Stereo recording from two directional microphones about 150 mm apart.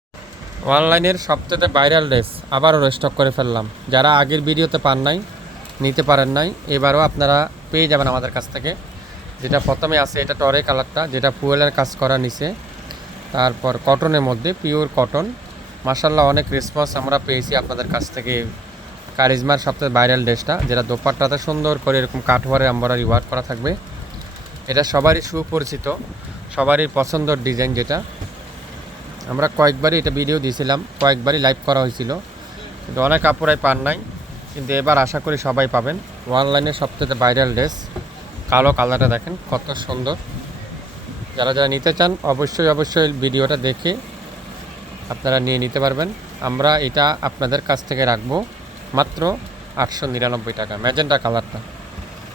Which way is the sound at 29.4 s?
20° right (ahead or behind).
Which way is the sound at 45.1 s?
25° right (ahead or behind).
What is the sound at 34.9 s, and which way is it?
Speech, 20° right (ahead or behind).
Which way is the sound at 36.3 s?
30° right (ahead or behind).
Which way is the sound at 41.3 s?
30° right (ahead or behind).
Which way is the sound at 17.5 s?
25° right (ahead or behind).